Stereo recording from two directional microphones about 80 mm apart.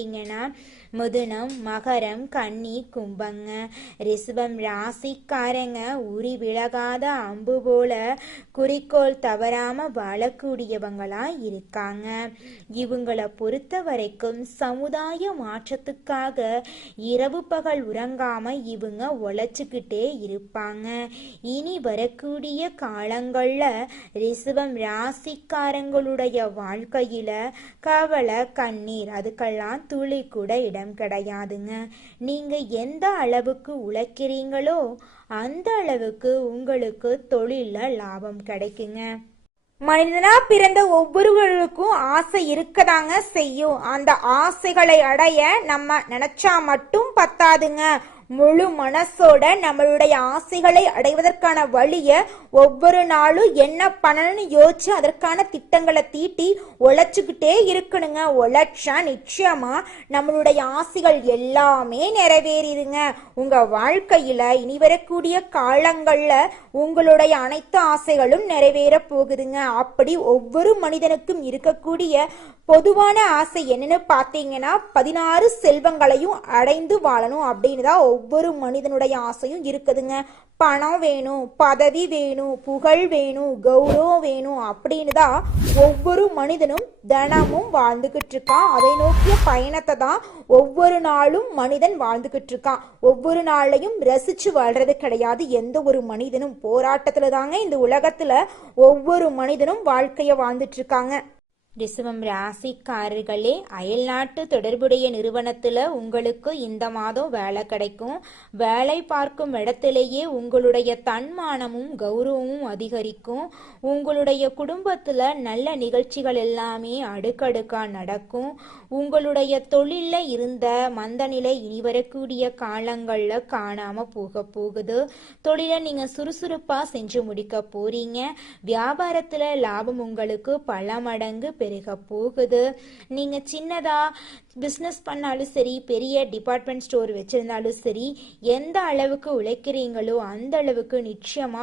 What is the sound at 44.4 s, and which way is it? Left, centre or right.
A woman's voice, left.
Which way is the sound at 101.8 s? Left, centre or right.
Right.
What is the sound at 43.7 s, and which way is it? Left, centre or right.
A woman's voice, right.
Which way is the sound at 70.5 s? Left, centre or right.
Left.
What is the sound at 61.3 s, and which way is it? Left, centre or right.
A woman's voice, left.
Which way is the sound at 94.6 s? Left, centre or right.
Left.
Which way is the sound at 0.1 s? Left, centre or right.
Right.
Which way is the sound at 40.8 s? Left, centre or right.
Right.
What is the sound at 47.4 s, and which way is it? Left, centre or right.
A woman's voice, centre.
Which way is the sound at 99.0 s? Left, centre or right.
Left.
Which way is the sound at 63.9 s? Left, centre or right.
Left.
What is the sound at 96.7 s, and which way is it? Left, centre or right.
A woman's voice, left.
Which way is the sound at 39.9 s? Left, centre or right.
Left.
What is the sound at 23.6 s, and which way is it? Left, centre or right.
A woman's voice, right.